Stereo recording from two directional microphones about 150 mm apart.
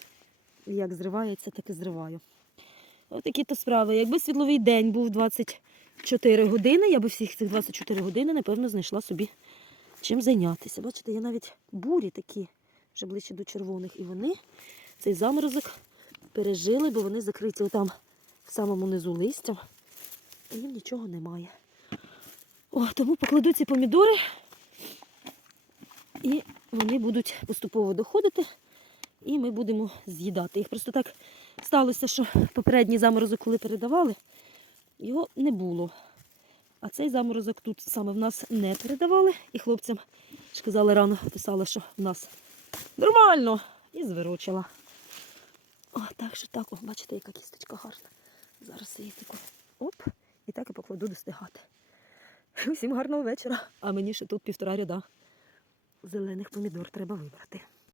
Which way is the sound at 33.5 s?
35° right (ahead or behind).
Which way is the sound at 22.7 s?
45° left (ahead or behind).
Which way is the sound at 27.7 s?
30° right (ahead or behind).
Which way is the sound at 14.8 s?
50° right (ahead or behind).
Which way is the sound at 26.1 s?
35° right (ahead or behind).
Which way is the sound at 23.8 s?
45° right (ahead or behind).